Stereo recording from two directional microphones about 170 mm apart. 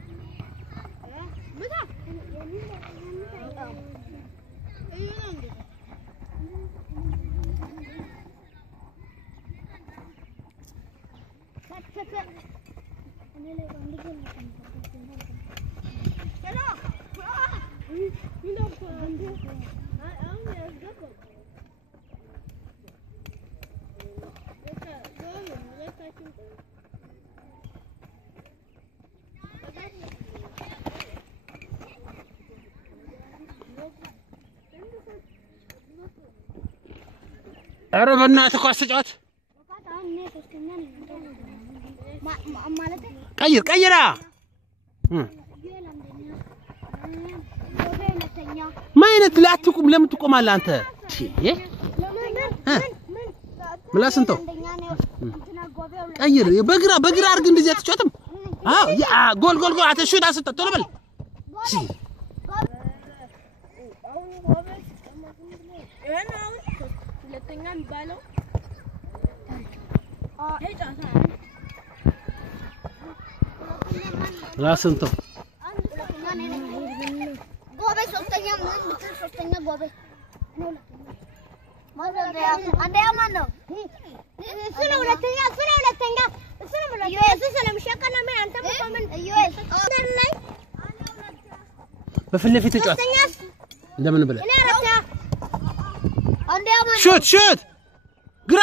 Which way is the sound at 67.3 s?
60° right (ahead or behind).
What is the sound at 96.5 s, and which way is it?
Speech, 30° left (ahead or behind).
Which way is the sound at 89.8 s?
60° right (ahead or behind).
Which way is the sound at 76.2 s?
65° right (ahead or behind).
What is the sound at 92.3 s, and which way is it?
Speech, 15° right (ahead or behind).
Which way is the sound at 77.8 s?
55° right (ahead or behind).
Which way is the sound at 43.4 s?
5° right (ahead or behind).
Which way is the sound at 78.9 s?
60° right (ahead or behind).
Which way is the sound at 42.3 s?
50° right (ahead or behind).